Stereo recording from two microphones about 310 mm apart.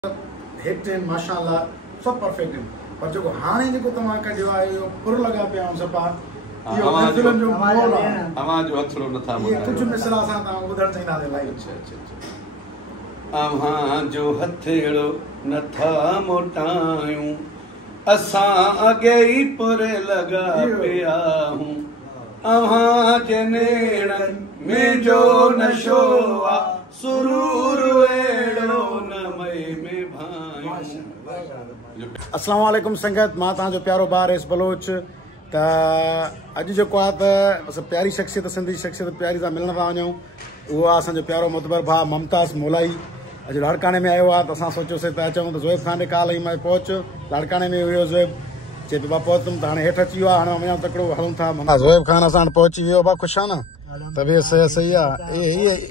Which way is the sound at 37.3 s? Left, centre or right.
Centre.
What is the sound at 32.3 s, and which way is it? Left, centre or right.
A man's voice, centre.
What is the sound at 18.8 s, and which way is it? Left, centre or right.
A man's voice, centre.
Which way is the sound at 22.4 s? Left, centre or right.
Centre.